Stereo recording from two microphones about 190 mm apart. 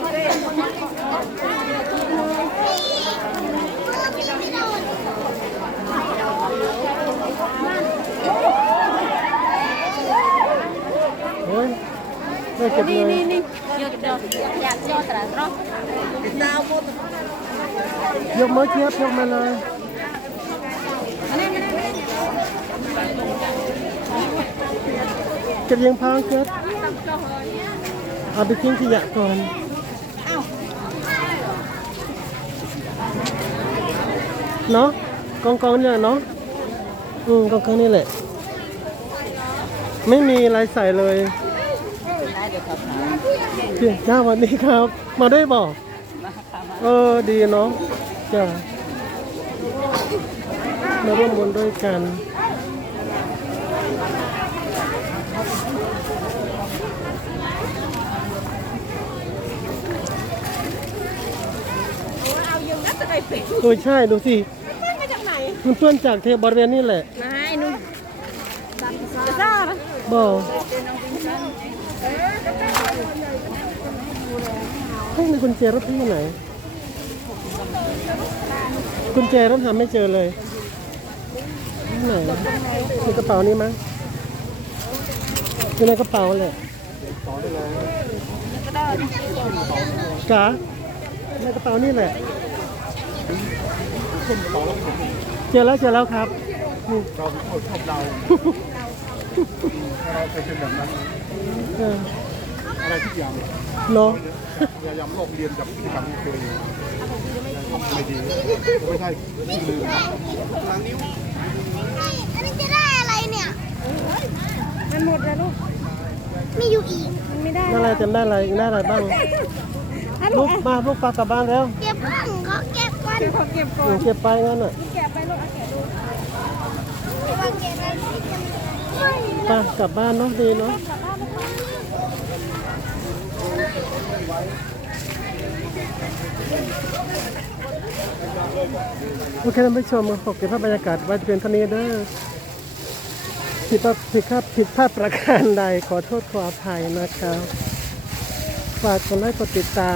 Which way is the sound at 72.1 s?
55° right (ahead or behind).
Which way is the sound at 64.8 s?
35° left (ahead or behind).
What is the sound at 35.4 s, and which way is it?
Speech, 10° right (ahead or behind).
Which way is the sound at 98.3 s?
30° right (ahead or behind).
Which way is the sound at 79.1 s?
35° right (ahead or behind).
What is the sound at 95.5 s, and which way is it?
Speech, 25° right (ahead or behind).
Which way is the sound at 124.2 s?
25° right (ahead or behind).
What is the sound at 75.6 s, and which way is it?
Speech, 25° right (ahead or behind).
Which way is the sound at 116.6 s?
5° left (ahead or behind).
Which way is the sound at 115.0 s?
45° left (ahead or behind).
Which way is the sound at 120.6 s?
5° right (ahead or behind).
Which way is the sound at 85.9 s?
35° right (ahead or behind).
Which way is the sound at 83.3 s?
20° right (ahead or behind).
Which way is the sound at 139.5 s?
15° left (ahead or behind).